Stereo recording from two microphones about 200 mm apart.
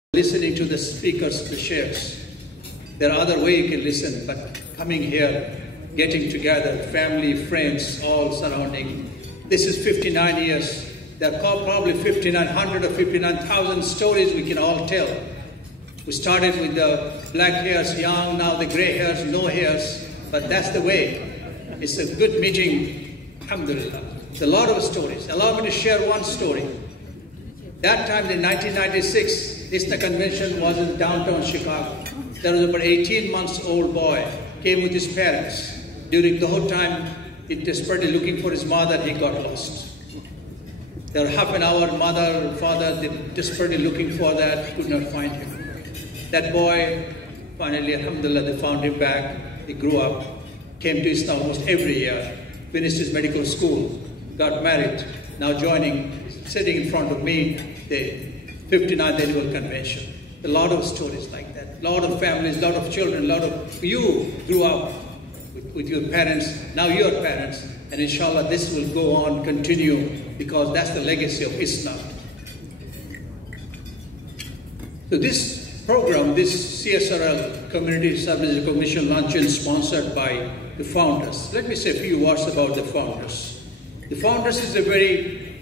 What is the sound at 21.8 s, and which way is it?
A man's voice, 50° left (ahead or behind).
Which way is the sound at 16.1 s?
50° left (ahead or behind).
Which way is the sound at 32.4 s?
50° left (ahead or behind).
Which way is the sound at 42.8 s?
50° left (ahead or behind).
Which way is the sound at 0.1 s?
50° left (ahead or behind).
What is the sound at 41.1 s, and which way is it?
A man's voice, 50° left (ahead or behind).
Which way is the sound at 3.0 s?
50° left (ahead or behind).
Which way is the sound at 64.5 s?
50° left (ahead or behind).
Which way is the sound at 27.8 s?
50° left (ahead or behind).